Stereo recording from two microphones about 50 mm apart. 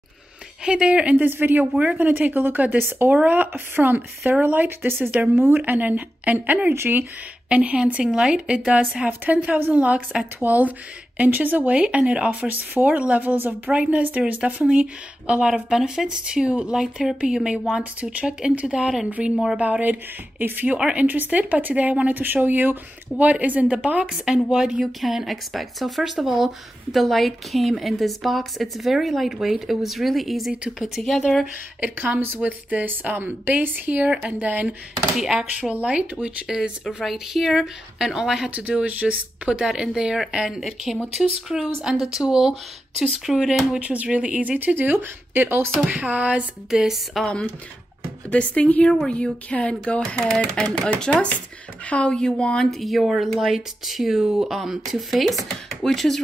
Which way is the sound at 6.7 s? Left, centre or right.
Right.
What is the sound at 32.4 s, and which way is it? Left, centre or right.
Speech, right.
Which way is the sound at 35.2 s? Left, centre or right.
Centre.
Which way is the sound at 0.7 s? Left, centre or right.
Centre.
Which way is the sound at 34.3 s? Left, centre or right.
Right.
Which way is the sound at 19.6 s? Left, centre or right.
Right.